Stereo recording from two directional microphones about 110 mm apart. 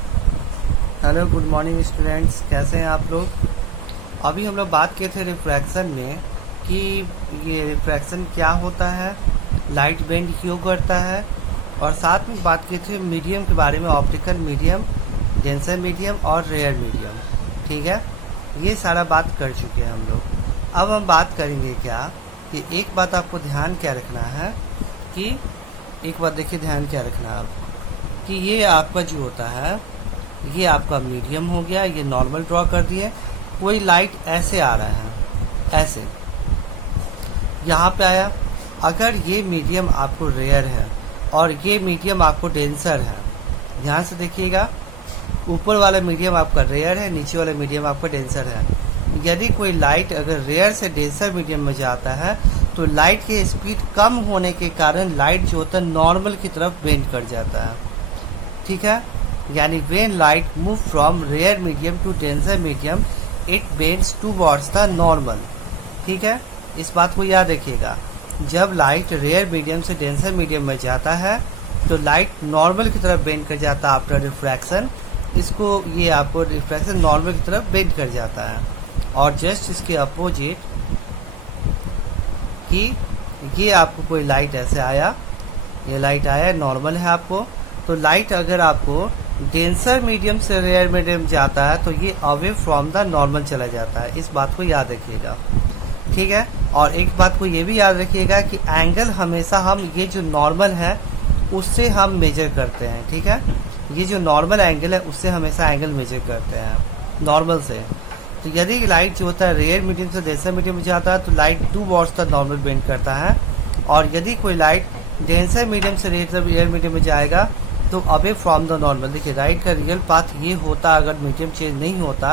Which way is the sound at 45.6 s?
40° right (ahead or behind).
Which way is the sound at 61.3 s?
35° right (ahead or behind).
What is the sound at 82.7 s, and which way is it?
Speech, 35° right (ahead or behind).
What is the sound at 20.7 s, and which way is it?
A man's voice, 25° right (ahead or behind).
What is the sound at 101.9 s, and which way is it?
Speech, 35° right (ahead or behind).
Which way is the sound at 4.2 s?
35° right (ahead or behind).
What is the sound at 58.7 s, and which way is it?
Speech, 45° right (ahead or behind).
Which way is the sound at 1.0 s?
30° right (ahead or behind).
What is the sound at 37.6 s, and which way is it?
Speech, 40° right (ahead or behind).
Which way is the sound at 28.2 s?
55° right (ahead or behind).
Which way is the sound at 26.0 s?
50° right (ahead or behind).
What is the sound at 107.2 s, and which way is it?
Speech, 35° right (ahead or behind).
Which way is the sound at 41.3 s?
35° right (ahead or behind).